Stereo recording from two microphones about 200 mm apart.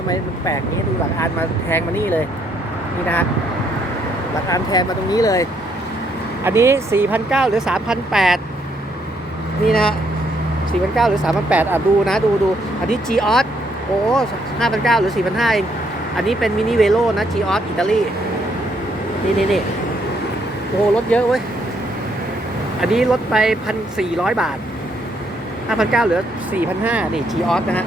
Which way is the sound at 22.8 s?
Centre (ahead or behind).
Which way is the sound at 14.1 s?
Centre (ahead or behind).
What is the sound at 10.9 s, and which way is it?
Speech, centre (ahead or behind).